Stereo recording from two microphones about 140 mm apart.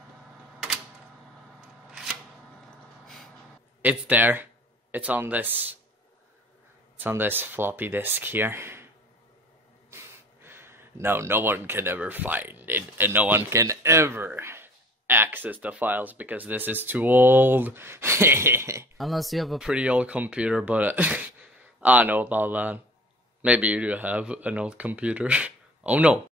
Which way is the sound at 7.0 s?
15° right (ahead or behind).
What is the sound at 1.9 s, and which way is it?
Shuffling cards, centre (ahead or behind).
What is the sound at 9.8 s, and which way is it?
Speech, 15° right (ahead or behind).